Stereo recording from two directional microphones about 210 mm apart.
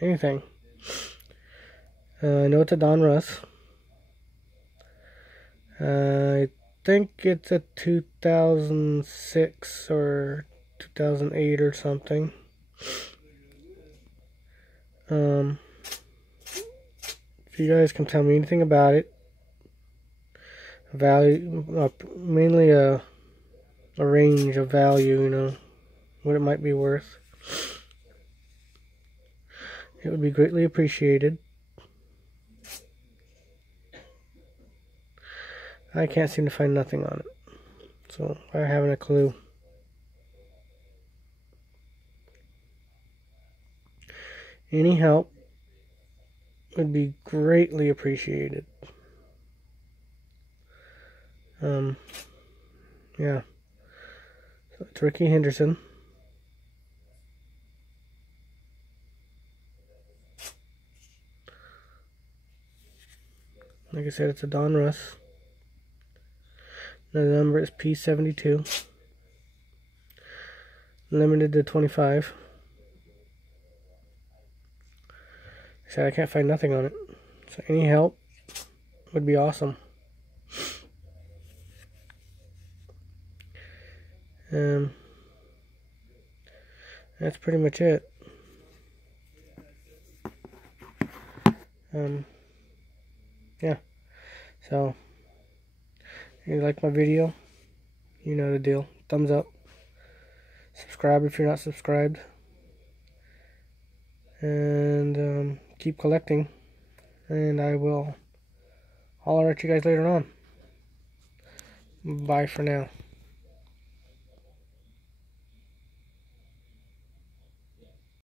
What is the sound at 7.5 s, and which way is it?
Speech, 10° right (ahead or behind).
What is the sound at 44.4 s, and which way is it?
Speech, 10° right (ahead or behind).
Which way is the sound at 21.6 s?
10° right (ahead or behind).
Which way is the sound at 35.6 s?
75° right (ahead or behind).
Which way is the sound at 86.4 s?
65° right (ahead or behind).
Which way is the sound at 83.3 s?
65° right (ahead or behind).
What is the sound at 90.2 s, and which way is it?
Writing, 5° left (ahead or behind).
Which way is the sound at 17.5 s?
75° right (ahead or behind).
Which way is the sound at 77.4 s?
65° right (ahead or behind).